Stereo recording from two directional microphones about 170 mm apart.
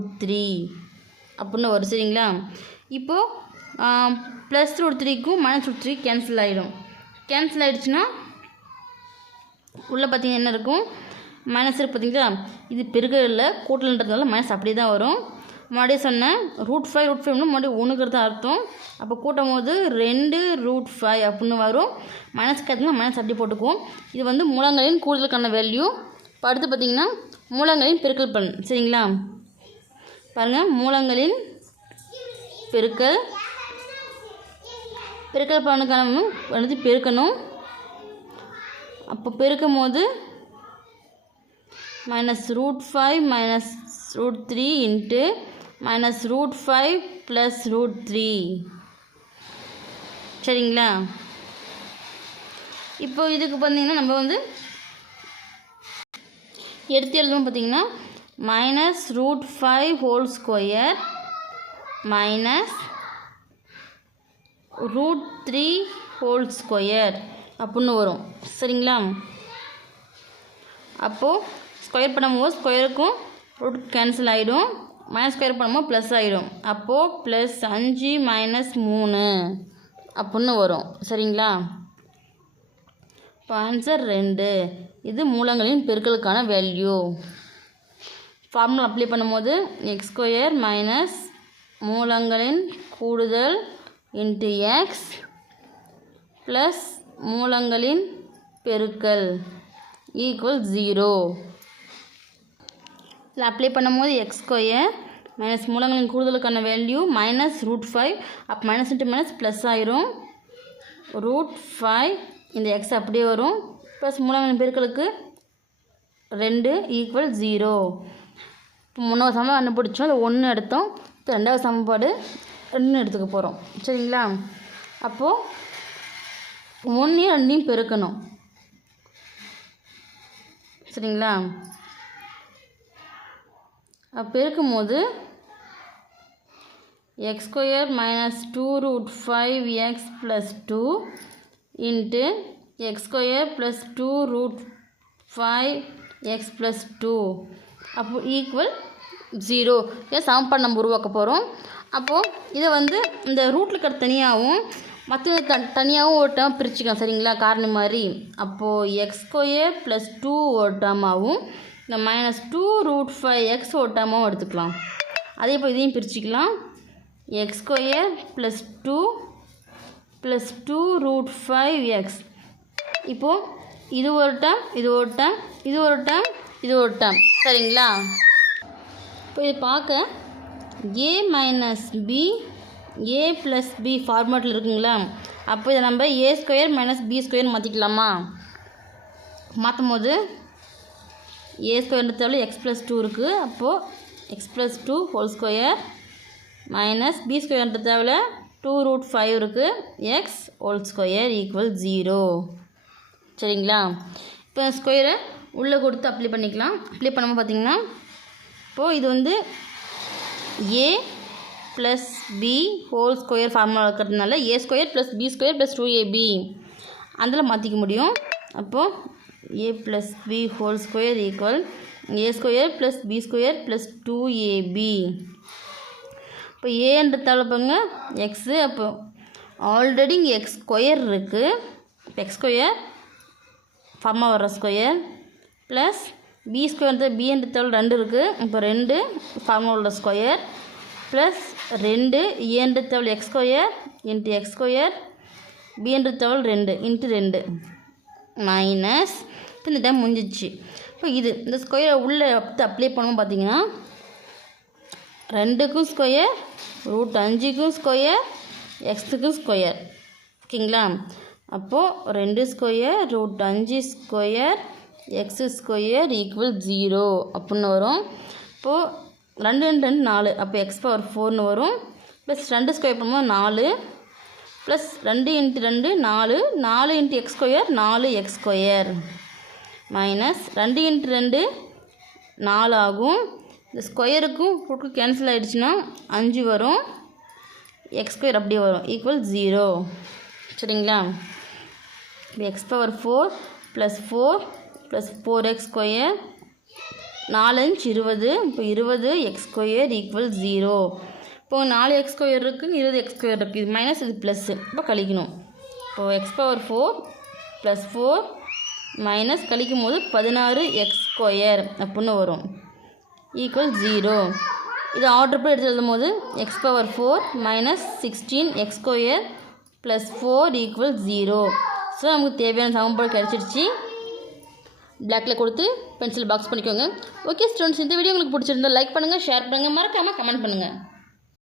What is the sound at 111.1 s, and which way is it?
Speech, 35° right (ahead or behind).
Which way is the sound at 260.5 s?
40° right (ahead or behind).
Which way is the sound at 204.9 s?
65° right (ahead or behind).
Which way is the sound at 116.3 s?
30° right (ahead or behind).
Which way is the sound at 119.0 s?
30° right (ahead or behind).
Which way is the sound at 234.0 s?
35° right (ahead or behind).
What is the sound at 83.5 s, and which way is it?
A woman's voice, 35° right (ahead or behind).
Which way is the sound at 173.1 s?
35° right (ahead or behind).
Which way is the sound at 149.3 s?
20° right (ahead or behind).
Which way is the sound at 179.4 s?
35° right (ahead or behind).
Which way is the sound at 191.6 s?
30° right (ahead or behind).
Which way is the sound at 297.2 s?
35° right (ahead or behind).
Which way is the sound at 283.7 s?
50° right (ahead or behind).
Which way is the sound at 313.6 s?
35° right (ahead or behind).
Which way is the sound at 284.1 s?
55° right (ahead or behind).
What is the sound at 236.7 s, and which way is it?
A woman's voice, 40° right (ahead or behind).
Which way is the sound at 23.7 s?
40° right (ahead or behind).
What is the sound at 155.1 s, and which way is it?
A woman's voice, 35° right (ahead or behind).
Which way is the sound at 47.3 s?
35° right (ahead or behind).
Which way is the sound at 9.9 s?
45° right (ahead or behind).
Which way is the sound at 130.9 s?
15° right (ahead or behind).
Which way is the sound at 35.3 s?
30° right (ahead or behind).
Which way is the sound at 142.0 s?
30° right (ahead or behind).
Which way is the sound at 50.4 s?
45° right (ahead or behind).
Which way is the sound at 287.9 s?
40° right (ahead or behind).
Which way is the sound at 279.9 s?
35° right (ahead or behind).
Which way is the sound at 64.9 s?
50° right (ahead or behind).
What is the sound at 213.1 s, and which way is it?
A woman's voice, 40° right (ahead or behind).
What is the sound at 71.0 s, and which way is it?
A woman's voice, 40° right (ahead or behind).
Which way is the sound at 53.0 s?
60° right (ahead or behind).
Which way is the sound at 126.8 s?
35° right (ahead or behind).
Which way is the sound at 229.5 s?
55° right (ahead or behind).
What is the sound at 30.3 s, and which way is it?
A woman's voice, 35° right (ahead or behind).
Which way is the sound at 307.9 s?
40° right (ahead or behind).